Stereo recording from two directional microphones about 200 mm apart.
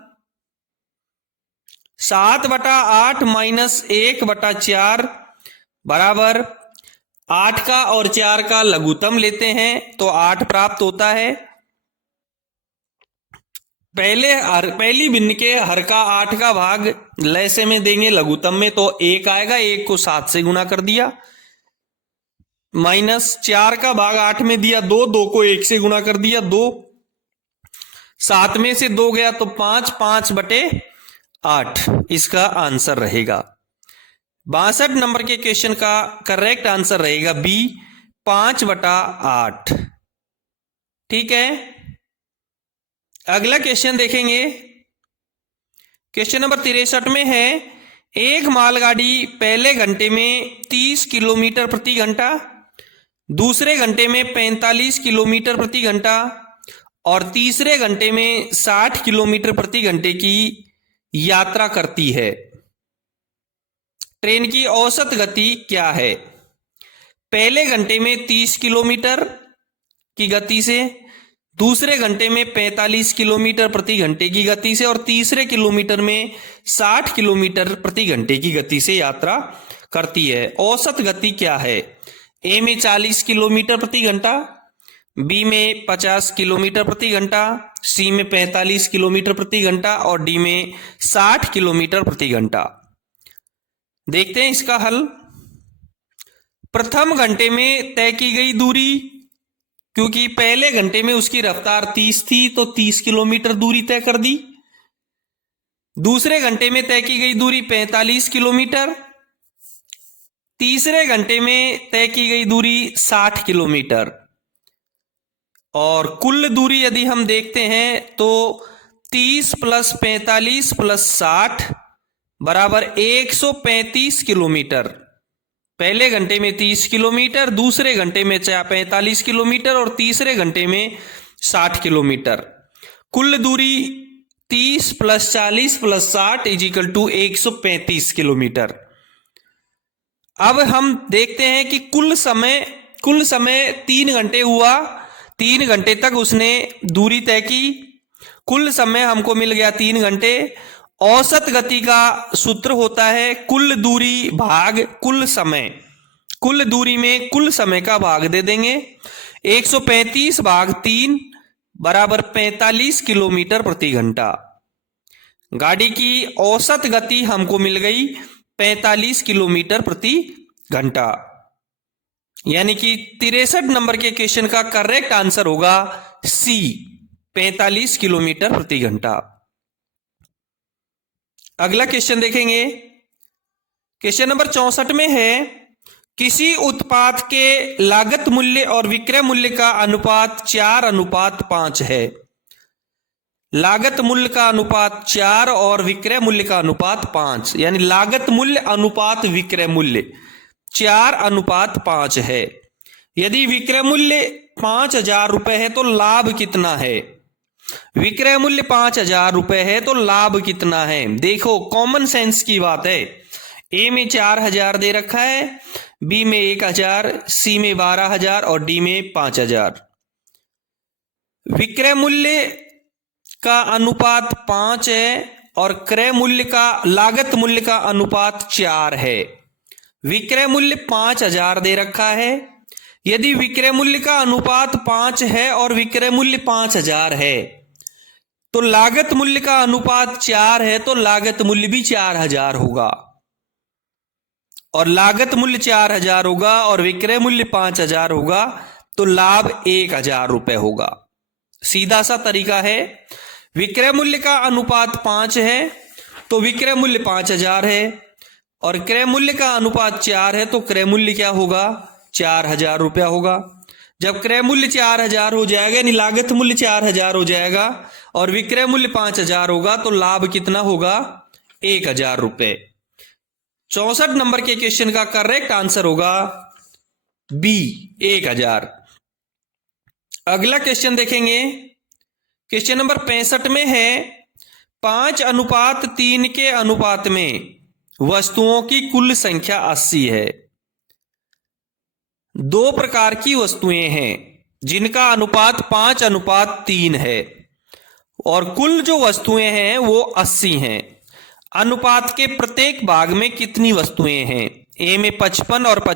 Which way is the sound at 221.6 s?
45° right (ahead or behind).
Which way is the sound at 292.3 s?
50° right (ahead or behind).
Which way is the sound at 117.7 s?
50° right (ahead or behind).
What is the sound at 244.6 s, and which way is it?
A man's voice, 50° right (ahead or behind).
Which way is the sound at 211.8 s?
50° right (ahead or behind).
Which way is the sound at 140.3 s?
50° right (ahead or behind).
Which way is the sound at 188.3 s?
45° right (ahead or behind).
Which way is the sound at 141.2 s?
50° right (ahead or behind).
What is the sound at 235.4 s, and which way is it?
A man's voice, 45° right (ahead or behind).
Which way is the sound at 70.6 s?
45° right (ahead or behind).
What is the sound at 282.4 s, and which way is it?
A man's voice, 50° right (ahead or behind).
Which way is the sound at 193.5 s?
45° right (ahead or behind).